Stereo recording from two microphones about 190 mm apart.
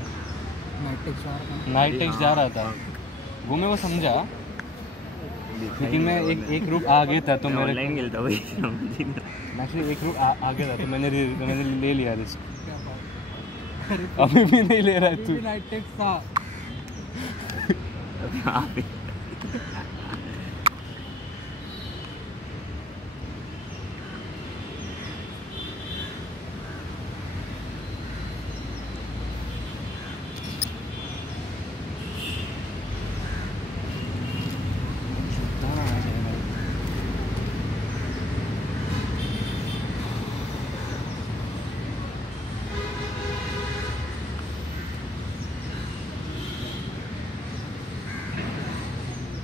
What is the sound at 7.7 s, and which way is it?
Speech, 5° right (ahead or behind).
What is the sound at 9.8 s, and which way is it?
Speech, 50° left (ahead or behind).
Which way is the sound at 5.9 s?
40° left (ahead or behind).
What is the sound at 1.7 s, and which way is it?
Speech, 40° left (ahead or behind).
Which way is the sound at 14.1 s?
30° left (ahead or behind).